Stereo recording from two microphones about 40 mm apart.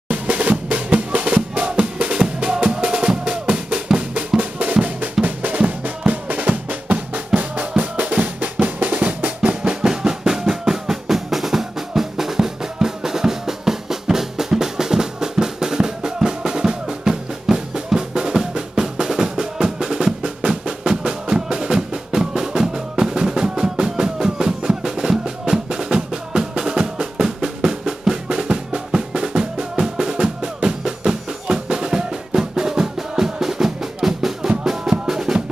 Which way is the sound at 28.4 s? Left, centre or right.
Right.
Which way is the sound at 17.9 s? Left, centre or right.
Centre.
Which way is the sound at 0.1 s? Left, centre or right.
Right.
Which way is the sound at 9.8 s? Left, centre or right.
Centre.